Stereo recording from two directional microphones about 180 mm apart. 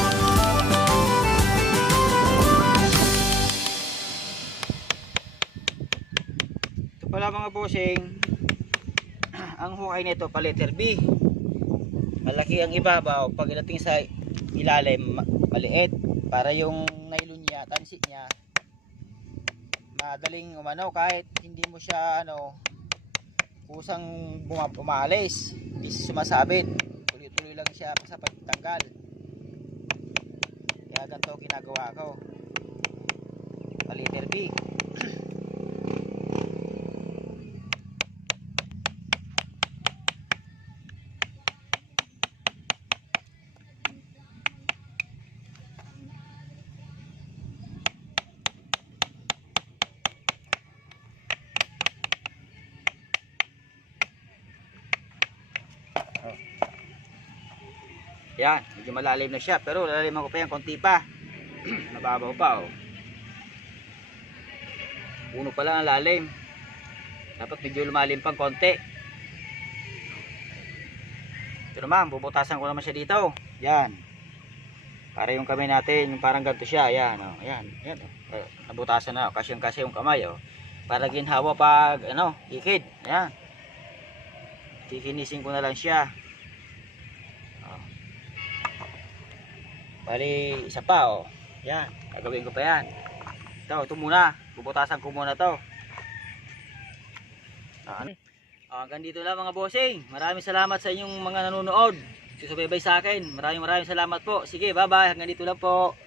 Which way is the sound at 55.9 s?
25° right (ahead or behind).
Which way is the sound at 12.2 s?
35° right (ahead or behind).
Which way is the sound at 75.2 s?
45° right (ahead or behind).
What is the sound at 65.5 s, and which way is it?
Speech, 25° right (ahead or behind).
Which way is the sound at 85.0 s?
25° right (ahead or behind).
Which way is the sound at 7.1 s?
Centre (ahead or behind).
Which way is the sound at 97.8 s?
15° right (ahead or behind).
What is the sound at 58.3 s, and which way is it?
A man's voice, 35° right (ahead or behind).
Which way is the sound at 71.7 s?
25° right (ahead or behind).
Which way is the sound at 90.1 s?
30° right (ahead or behind).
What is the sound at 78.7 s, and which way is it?
Speech, 25° right (ahead or behind).